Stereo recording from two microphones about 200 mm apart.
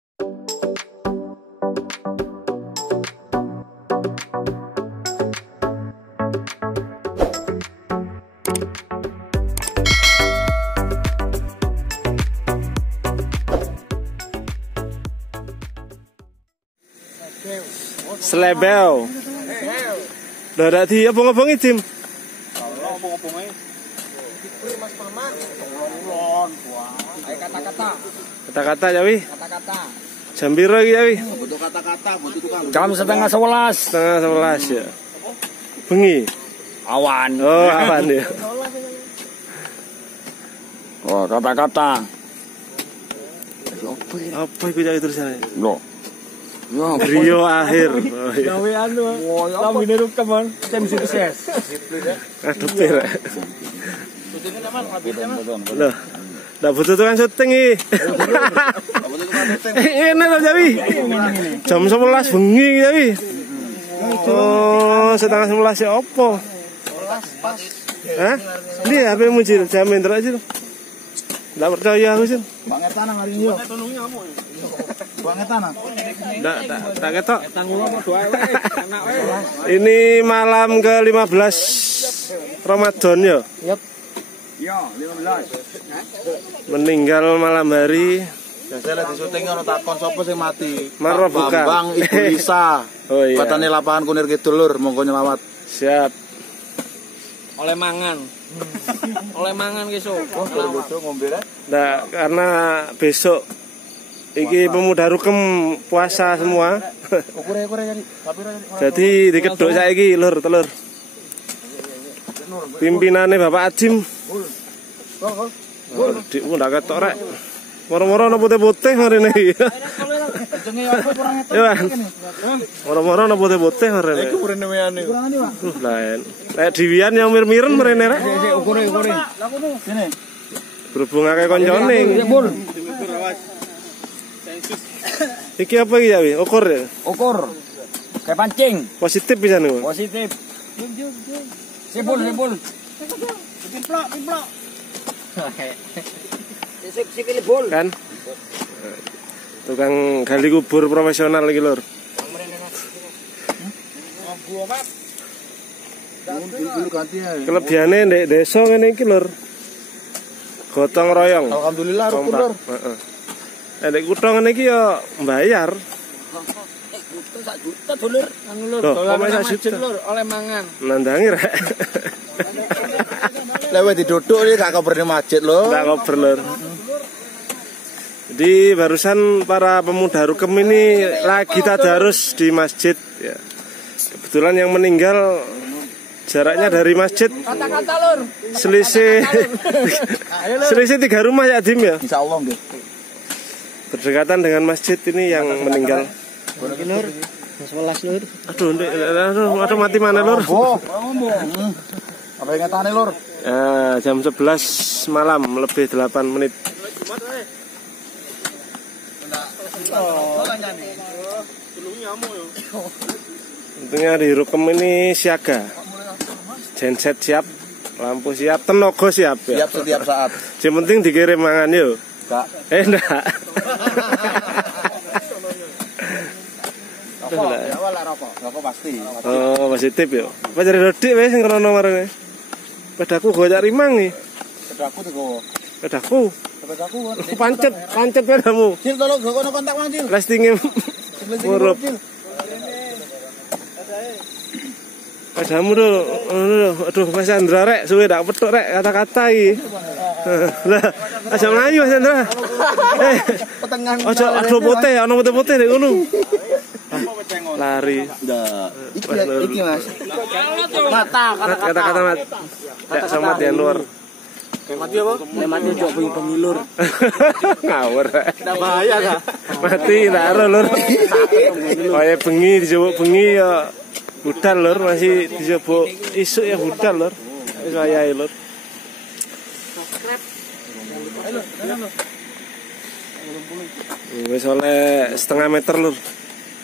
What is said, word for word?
Selebel. Udah ada di abang-abangnya Tim. Kalau abang-abangnya diberi Mas Paman. Tolong ayo kata-kata. Kata-kata ya wi. Kata-kata. Jam piro iki ya wi? Butuh kata-kata, butuh tukang. Jam setengah sebelas. Setengah sebelas ya. Bengi. Awan. Oh awan ya. Oh kata-kata. Apa itu jadi tulisannya? No. Ya, Rio akhir. Gawe anu. Lambine rukam kan, tim sukses. Kadepe rek. Syutingnya aman, habisnya Mas. Loh. Ndak butuh tukang syuting iki. Ndak butuh tukang syuting. Ini to Jawi. Jam sebelas bengi Jawi. Oh, setengah sebelas ya opo? Hah? Ndi H P mu Cil, jamin terus Cil. Ndak percaya aku Cil. Banget tanang hari ini yo. Banget tanang. Ndak tak ketok. Ini malam ke lima belas Ramadan ya? Yep. Ya, lima belas. Meninggal malam hari. Biasa lagi syuting ono takon sapa sing mati. Marah buka. Bang Ibu Lisa. Oh iya. Batane lapangan Kunir Kidul lur, monggo nyelawat. Siap. Oleh mangan. Oleh mangan ki sapa? Bodo ngombe rek. Nah, karena besok iki pemuda rukem puasa semua. Ukure-ukure jadi. Jadi dikeduk saiki lur telur. Pimpinannya Bapak Ajim. Oh, dik mu ndak ketok rek. Moro-moro ana putih-putih marene iki. Jenenge apa kurang etok. Ya. Moro-moro ana putih-putih marene. Iku mrene weane. Uh, lain. Kayak diwian yang mir-miren mrene rek. Ukure-ukure. Lah ngono. Sini. Berhubung akeh koncone. Iki apa iki ya wi? Ukur ya? Ukur. Kayak pancing. Positif bisa nih. Positif. Sipul, sipul. Pimplok, pimplok. Sik sikile bol. Kan. Tukang gali kubur profesional iki lur. Kelebihane ndek desa ngene iki lur. Gotong royong. Alhamdulillah rukun lur. Heeh. Nek kutho ngene iki ya mbayar. Kutho sak juta dulur. Anu lur, dolan masjid lur oleh mangan. Nandangi rek. Lewe diduduk iki gak kober masjid lho. Gak kober lur. Jadi barusan para pemuda rukem ini lagi tadarus di masjid ya. Kebetulan yang meninggal jaraknya dari masjid kata-kata lur. Selisih selisih tiga rumah ya Dim ya. Insyaallah nggih. Berdekatan dengan masjid ini yang meninggal. Lur, sebelas lur. Aduh, ndek, aduh mati mana lur? Apa ingatane lur? Ya, jam sebelas malam lebih delapan menit. Tentunya di rukem ini siaga. Genset siap, lampu siap, tenaga siap ya. Siap setiap saat. Yang penting dikirim mangan yuk. Enggak. Eh enggak. Rokok, ya wala rokok. Rokok pasti. Oh, positif ya. Apa cari dodik wis sing krono marene. Pedaku go cari mang nih. Pedaku digowo. Pedaku. Pedaku. Pancet, pancet pedamu. Cil tolong go kono kontak Mang Cil. Lastinge murup. Pedamu lho, aduh Mas Chandra rek, suwe dak petuk rek kata-kata iki. Lah, aja mlayu Mas Chandra. Eh, ojo aduh putih, ana putih-putih nek ngono. Lari. Ndak. Iki iki Mas. Mata kata-kata mat. Dak somat ya luar. Kayak mati apa? Nek mati ojo bengi-bengi lur. Ngawur. Ndak bahaya ta? Mati ndak ero lur. Kaya bengi dijebuk bengi ya budal lur, masih dijebuk isuk ya budal lur. Wis wayahe lur. Wis oleh setengah meter lur.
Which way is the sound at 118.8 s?
Centre (ahead or behind).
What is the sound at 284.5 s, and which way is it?
Speech, 5° left (ahead or behind).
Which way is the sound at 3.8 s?
10° left (ahead or behind).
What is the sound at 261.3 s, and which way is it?
Speech, 5° left (ahead or behind).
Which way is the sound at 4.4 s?
15° left (ahead or behind).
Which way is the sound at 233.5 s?
5° left (ahead or behind).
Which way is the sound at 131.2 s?
5° left (ahead or behind).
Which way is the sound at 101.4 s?
Centre (ahead or behind).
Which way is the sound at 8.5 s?
Centre (ahead or behind).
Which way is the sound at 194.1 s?
5° right (ahead or behind).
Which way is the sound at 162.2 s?
10° left (ahead or behind).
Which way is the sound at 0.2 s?
10° left (ahead or behind).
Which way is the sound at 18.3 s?
Centre (ahead or behind).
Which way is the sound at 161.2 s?
5° right (ahead or behind).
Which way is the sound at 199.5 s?
Centre (ahead or behind).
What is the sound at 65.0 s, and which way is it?
Speech, 15° right (ahead or behind).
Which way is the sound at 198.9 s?
20° left (ahead or behind).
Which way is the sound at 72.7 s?
55° left (ahead or behind).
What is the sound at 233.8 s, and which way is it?
Speech, 10° right (ahead or behind).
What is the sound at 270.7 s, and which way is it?
Speech, 50° left (ahead or behind).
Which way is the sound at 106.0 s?
5° right (ahead or behind).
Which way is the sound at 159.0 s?
45° left (ahead or behind).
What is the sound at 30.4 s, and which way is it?
Speech, 5° right (ahead or behind).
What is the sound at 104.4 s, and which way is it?
Speech, 5° right (ahead or behind).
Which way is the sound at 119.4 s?
5° right (ahead or behind).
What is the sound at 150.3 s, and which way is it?
Speech, 5° left (ahead or behind).